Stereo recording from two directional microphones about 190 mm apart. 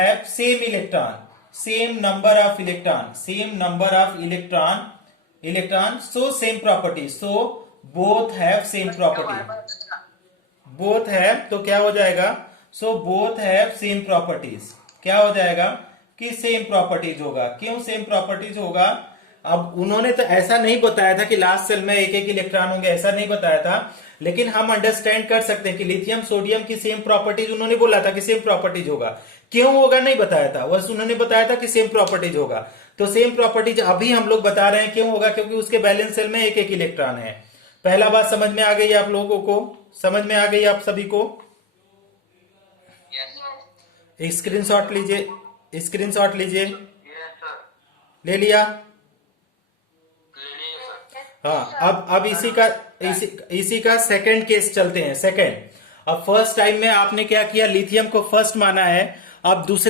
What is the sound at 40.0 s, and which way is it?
Speech, 45° left (ahead or behind).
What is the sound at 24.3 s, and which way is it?
Speech, 55° left (ahead or behind).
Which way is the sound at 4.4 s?
45° left (ahead or behind).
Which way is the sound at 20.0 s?
60° left (ahead or behind).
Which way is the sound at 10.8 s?
50° left (ahead or behind).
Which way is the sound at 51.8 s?
50° left (ahead or behind).